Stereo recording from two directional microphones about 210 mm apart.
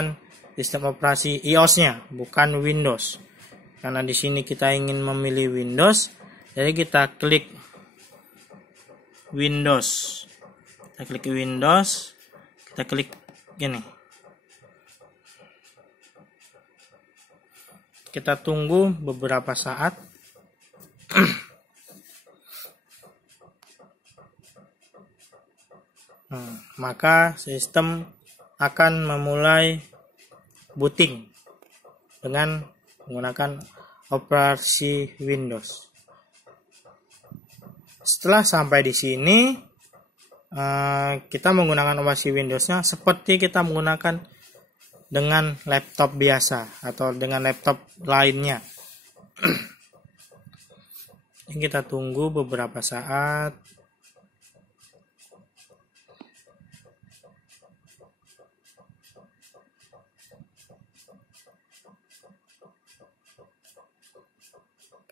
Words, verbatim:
sistem operasi i O S-nya, bukan Windows. Karena di sini kita ingin memilih Windows, jadi kita klik Windows. Kita klik Windows, kita klik gini. Kita tunggu beberapa saat. hmm, maka sistem akan memulai booting dengan menggunakan operasi Windows. Setelah sampai di sini, kita menggunakan operasi Windows-nya seperti kita menggunakan dengan laptop biasa atau dengan laptop lainnya. Ini kita tunggu beberapa saat.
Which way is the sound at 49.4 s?
15° right (ahead or behind).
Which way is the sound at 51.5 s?
10° right (ahead or behind).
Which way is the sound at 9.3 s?
Centre (ahead or behind).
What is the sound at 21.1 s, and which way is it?
Throat clearing, 15° right (ahead or behind).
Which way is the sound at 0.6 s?
15° right (ahead or behind).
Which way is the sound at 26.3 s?
15° right (ahead or behind).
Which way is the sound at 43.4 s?
15° right (ahead or behind).